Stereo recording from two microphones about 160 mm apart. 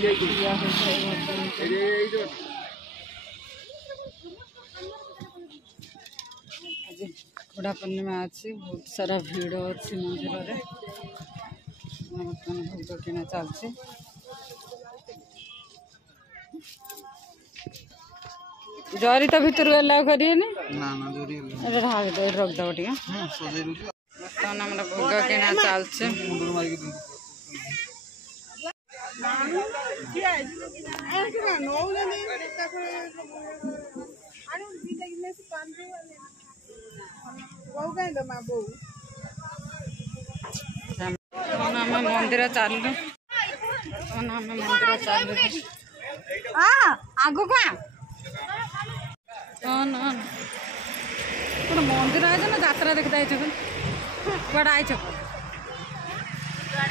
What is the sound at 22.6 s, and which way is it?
Speech, 10° left (ahead or behind).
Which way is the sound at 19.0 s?
10° left (ahead or behind).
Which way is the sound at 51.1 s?
55° right (ahead or behind).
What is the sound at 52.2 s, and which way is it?
Speech, 25° right (ahead or behind).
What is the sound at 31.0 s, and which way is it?
Speech, 40° left (ahead or behind).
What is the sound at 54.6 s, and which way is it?
Speech, 20° right (ahead or behind).